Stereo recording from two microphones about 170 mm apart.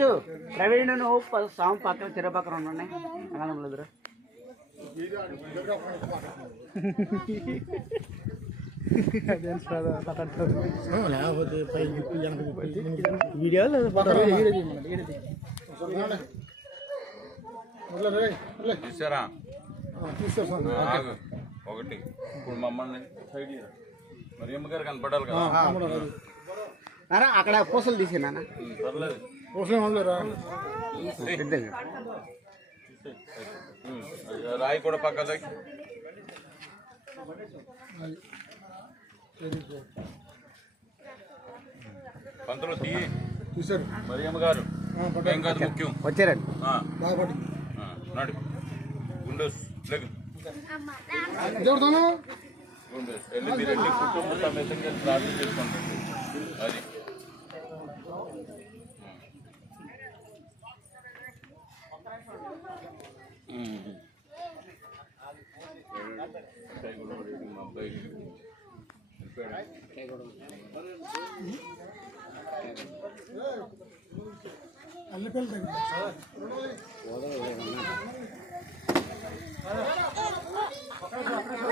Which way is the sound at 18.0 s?
55° right (ahead or behind).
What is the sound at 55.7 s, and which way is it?
Vehicle, 50° left (ahead or behind).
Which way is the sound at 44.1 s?
15° right (ahead or behind).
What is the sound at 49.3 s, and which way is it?
Vehicle, 10° left (ahead or behind).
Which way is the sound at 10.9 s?
70° right (ahead or behind).